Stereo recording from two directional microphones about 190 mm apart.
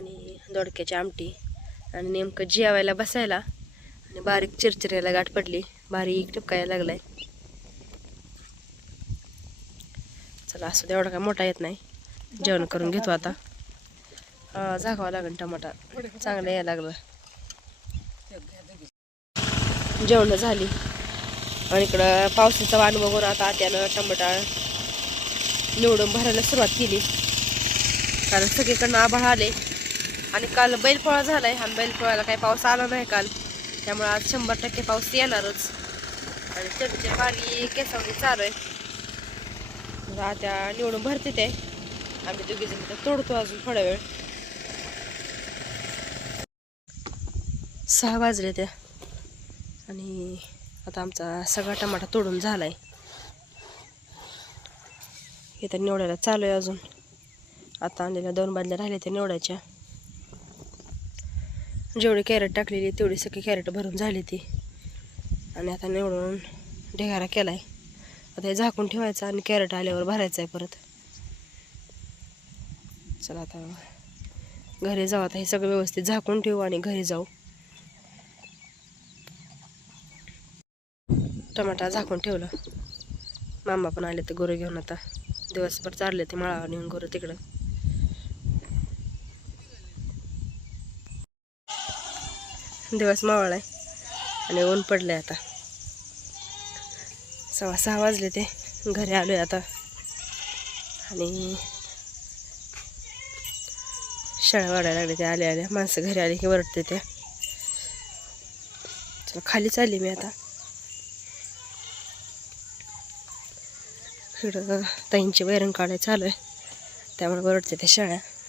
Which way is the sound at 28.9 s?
5° right (ahead or behind).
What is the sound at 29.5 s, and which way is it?
Jackhammer, 65° right (ahead or behind).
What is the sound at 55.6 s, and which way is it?
Speech, 5° right (ahead or behind).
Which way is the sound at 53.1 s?
20° left (ahead or behind).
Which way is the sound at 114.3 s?
10° right (ahead or behind).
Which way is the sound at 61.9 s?
Centre (ahead or behind).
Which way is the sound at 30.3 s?
5° right (ahead or behind).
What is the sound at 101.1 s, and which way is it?
Speech, 10° right (ahead or behind).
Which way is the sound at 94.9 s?
5° right (ahead or behind).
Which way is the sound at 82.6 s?
35° right (ahead or behind).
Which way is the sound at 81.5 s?
Centre (ahead or behind).